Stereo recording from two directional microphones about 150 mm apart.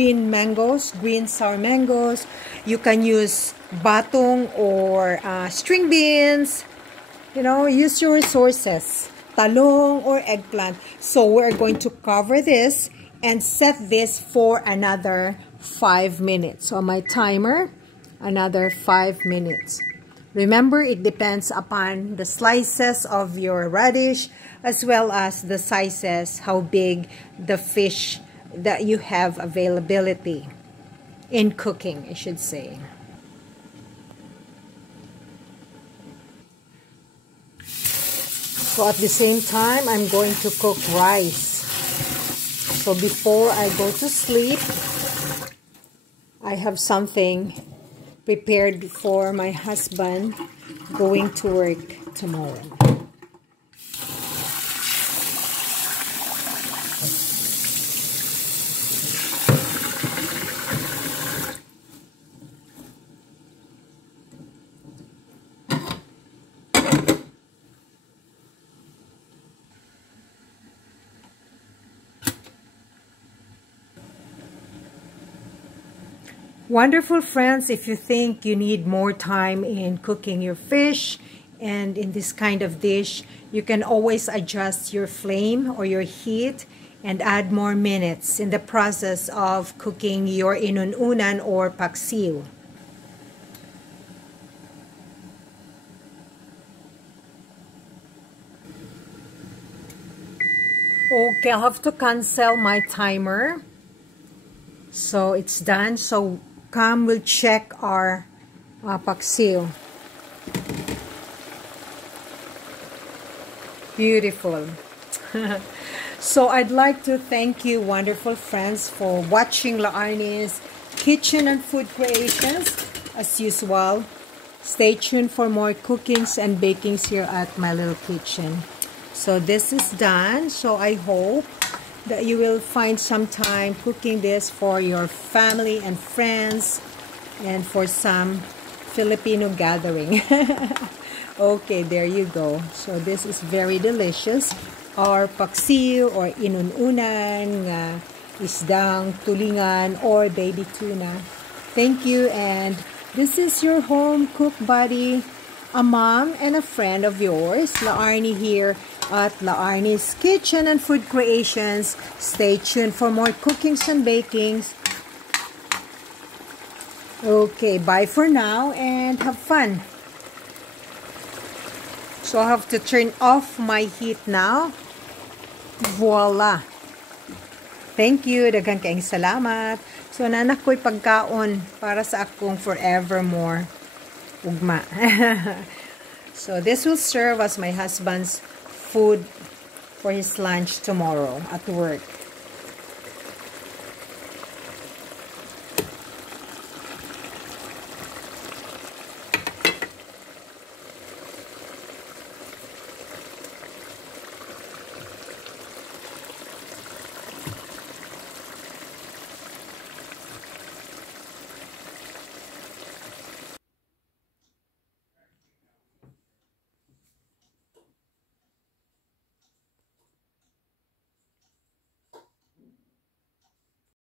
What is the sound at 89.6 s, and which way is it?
Speech, centre (ahead or behind).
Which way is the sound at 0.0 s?
40° left (ahead or behind).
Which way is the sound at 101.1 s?
5° left (ahead or behind).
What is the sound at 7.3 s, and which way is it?
A woman's voice, 15° left (ahead or behind).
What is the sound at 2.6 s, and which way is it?
Speech, centre (ahead or behind).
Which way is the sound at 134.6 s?
30° left (ahead or behind).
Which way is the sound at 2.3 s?
10° left (ahead or behind).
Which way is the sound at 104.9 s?
10° left (ahead or behind).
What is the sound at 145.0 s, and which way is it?
Speech, 50° left (ahead or behind).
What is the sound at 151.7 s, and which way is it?
Speech, 30° left (ahead or behind).